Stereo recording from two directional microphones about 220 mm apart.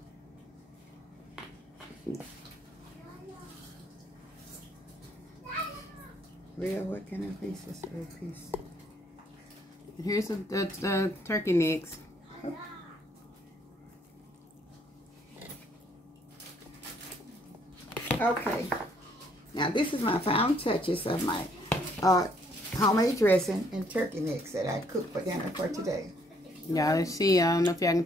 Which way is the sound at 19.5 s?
20° left (ahead or behind).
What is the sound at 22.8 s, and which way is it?
Speech, 15° left (ahead or behind).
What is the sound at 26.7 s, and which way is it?
Speech, 15° left (ahead or behind).